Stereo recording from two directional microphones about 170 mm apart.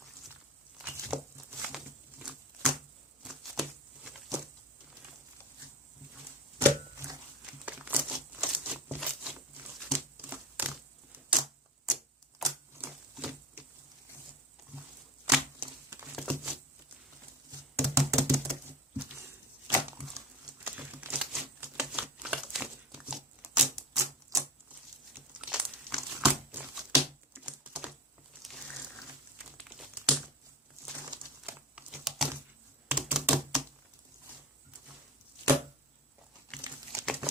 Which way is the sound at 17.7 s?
20° right (ahead or behind).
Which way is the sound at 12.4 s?
20° right (ahead or behind).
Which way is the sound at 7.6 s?
10° right (ahead or behind).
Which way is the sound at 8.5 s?
5° right (ahead or behind).